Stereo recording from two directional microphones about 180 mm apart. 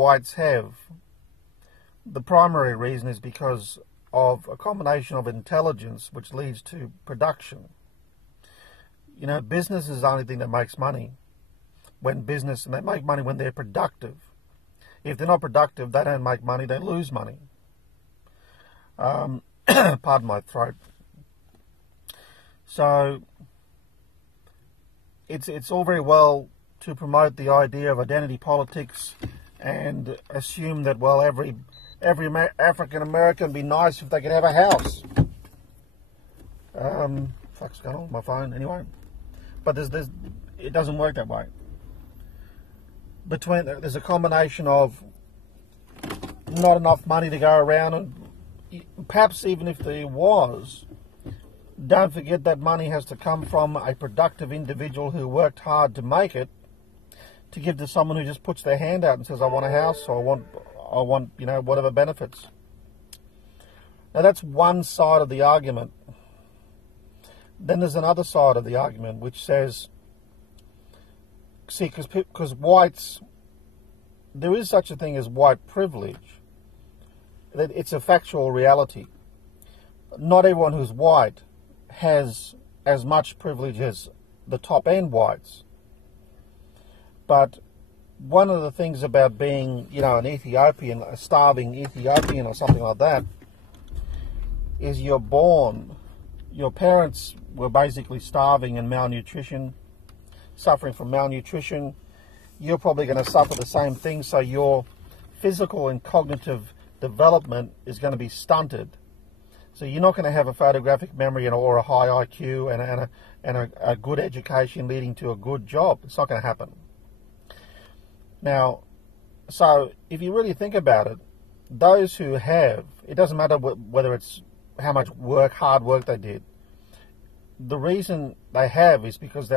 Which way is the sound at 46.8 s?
35° left (ahead or behind).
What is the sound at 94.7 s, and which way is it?
A man's voice, 35° left (ahead or behind).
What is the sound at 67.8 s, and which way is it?
Speech, 35° left (ahead or behind).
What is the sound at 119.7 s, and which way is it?
Speech, 25° left (ahead or behind).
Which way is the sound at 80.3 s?
35° left (ahead or behind).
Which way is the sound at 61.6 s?
35° left (ahead or behind).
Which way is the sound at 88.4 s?
30° left (ahead or behind).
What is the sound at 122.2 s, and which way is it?
Speech, 25° left (ahead or behind).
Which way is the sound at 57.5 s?
25° left (ahead or behind).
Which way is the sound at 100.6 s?
35° left (ahead or behind).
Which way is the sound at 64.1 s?
35° left (ahead or behind).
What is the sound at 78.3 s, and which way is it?
Speech, 35° left (ahead or behind).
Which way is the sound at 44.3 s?
35° left (ahead or behind).